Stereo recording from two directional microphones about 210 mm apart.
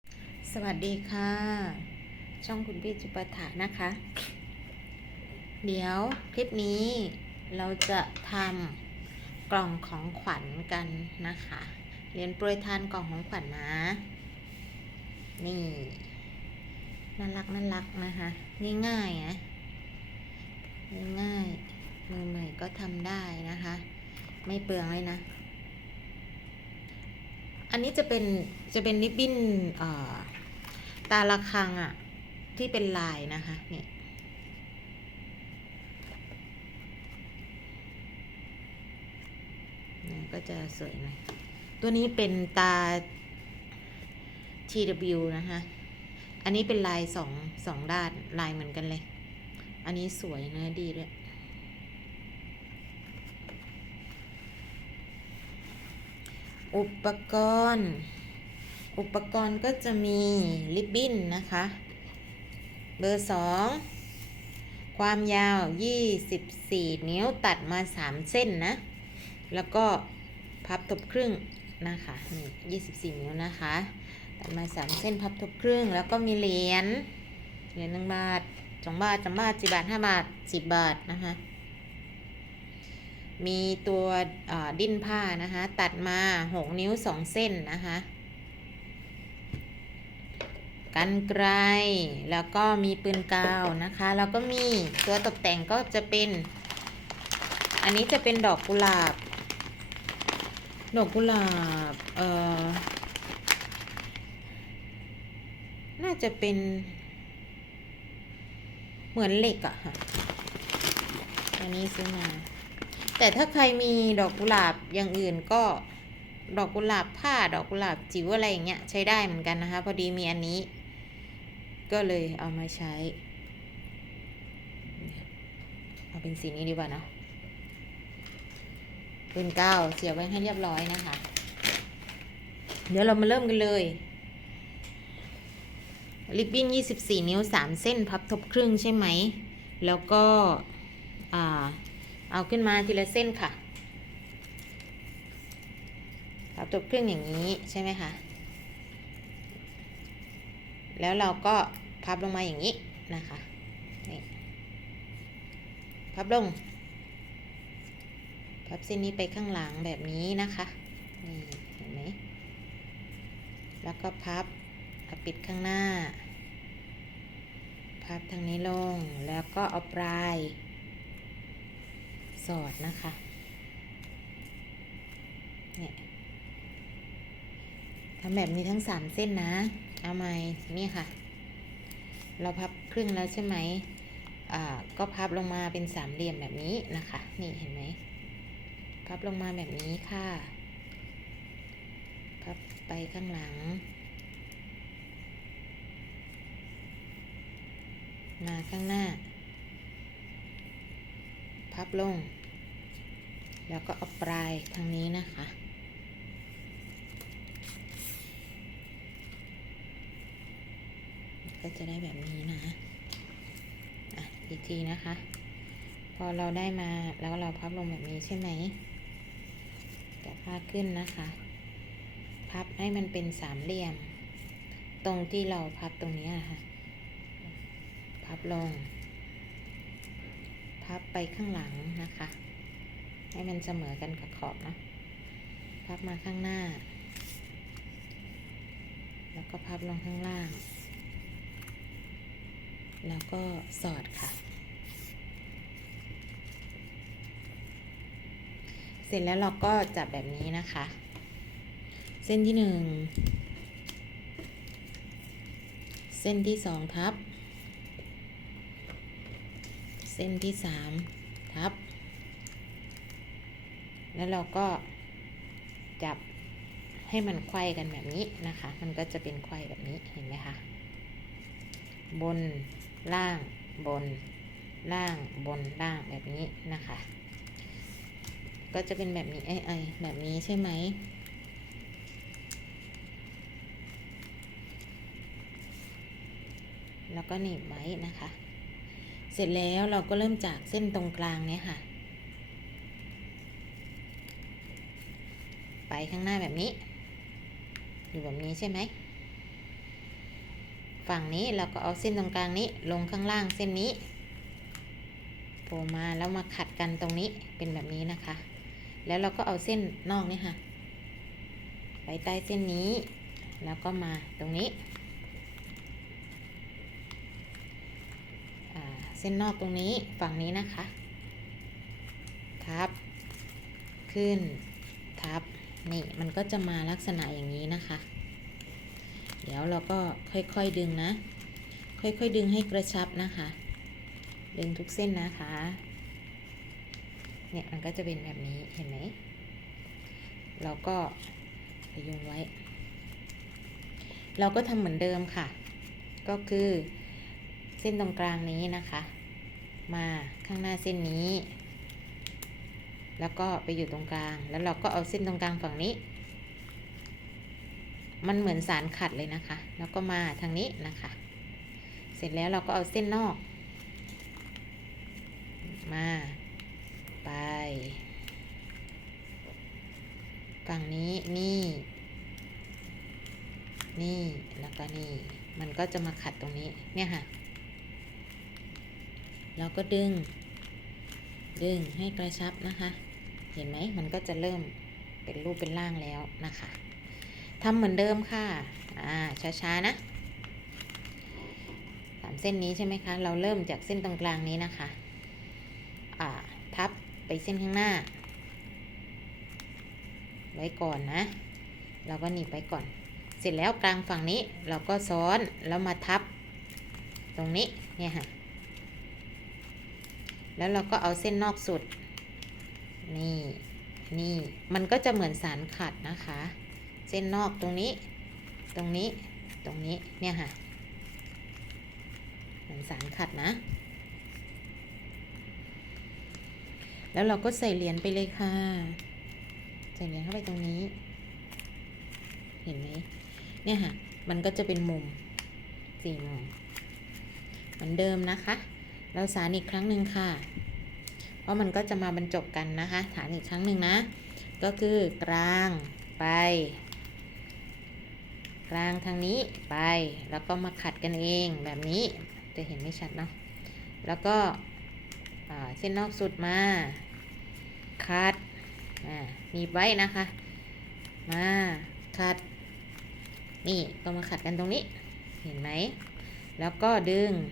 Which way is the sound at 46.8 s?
5° left (ahead or behind).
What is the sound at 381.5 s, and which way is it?
A woman's voice, 25° left (ahead or behind).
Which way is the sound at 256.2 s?
25° left (ahead or behind).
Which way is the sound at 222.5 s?
5° left (ahead or behind).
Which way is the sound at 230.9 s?
5° left (ahead or behind).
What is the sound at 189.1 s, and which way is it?
Speech, 5° left (ahead or behind).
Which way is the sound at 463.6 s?
25° left (ahead or behind).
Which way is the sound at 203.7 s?
5° left (ahead or behind).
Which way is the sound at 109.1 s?
5° left (ahead or behind).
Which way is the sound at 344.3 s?
20° left (ahead or behind).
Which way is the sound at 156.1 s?
5° left (ahead or behind).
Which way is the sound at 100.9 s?
25° left (ahead or behind).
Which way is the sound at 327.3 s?
25° left (ahead or behind).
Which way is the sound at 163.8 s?
5° left (ahead or behind).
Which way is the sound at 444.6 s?
25° left (ahead or behind).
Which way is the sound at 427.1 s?
5° left (ahead or behind).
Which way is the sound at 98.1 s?
5° left (ahead or behind).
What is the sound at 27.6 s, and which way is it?
A woman's voice, 5° left (ahead or behind).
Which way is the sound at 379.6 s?
25° left (ahead or behind).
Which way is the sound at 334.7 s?
15° left (ahead or behind).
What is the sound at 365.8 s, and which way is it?
A woman's voice, 5° left (ahead or behind).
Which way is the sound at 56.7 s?
15° left (ahead or behind).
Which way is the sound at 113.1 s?
20° left (ahead or behind).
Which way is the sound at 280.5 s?
25° left (ahead or behind).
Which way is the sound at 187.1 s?
5° left (ahead or behind).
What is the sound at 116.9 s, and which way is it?
A woman's voice, centre (ahead or behind).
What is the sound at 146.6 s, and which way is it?
A woman's voice, 5° left (ahead or behind).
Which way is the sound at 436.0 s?
10° left (ahead or behind).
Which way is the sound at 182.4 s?
5° left (ahead or behind).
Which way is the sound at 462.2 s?
20° left (ahead or behind).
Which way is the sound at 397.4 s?
5° left (ahead or behind).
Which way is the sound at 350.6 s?
10° left (ahead or behind).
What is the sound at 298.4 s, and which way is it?
A woman's voice, centre (ahead or behind).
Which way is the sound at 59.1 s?
20° left (ahead or behind).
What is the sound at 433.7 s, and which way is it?
A woman's voice, 30° left (ahead or behind).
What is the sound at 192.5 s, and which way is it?
Speech, 5° left (ahead or behind).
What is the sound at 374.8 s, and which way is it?
Speech, centre (ahead or behind).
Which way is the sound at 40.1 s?
5° left (ahead or behind).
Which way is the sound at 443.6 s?
25° left (ahead or behind).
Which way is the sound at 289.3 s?
25° left (ahead or behind).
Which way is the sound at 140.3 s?
30° left (ahead or behind).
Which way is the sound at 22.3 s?
5° left (ahead or behind).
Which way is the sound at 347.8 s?
10° left (ahead or behind).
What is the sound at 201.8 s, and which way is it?
Speech, 5° left (ahead or behind).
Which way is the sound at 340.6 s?
5° left (ahead or behind).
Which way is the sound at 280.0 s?
25° left (ahead or behind).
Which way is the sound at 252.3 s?
30° left (ahead or behind).